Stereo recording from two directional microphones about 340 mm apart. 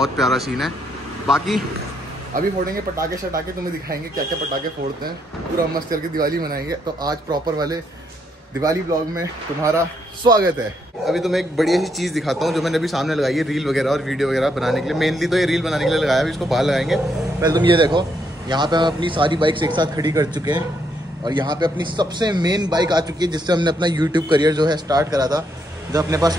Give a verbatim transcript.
बहुत प्यारा सीन है। बाकी अभी फोड़ेंगे पटाखे शटाखे, तुम्हें दिखाएंगे क्या क्या पटाखे फोड़ते हैं, पूरा मस्त करके दिवाली मनाएंगे। तो आज प्रॉपर वाले दिवाली ब्लॉग में तुम्हारा स्वागत है। अभी तुम्हें एक बढ़िया सी चीज़ दिखाता हूँ जो मैंने अभी सामने लगाई है रील वगैरह और वीडियो वगैरह बनाने के लिए। मेनली तो ये रील बनाने के लिए लगाया, अभी इसको बाहर लगाएंगे। पहले तुम ये देखो, यहाँ पे हम अपनी सारी बाइक्स एक साथ खड़ी कर चुके हैं और यहाँ पे अपनी सबसे मेन बाइक आ चुकी है जिससे हमने अपना यूट्यूब करियर जो है स्टार्ट करा था। जब अपने पास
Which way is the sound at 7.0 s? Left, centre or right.
Centre.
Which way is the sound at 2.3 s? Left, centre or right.
Right.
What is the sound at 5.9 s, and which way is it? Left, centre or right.
Speech, right.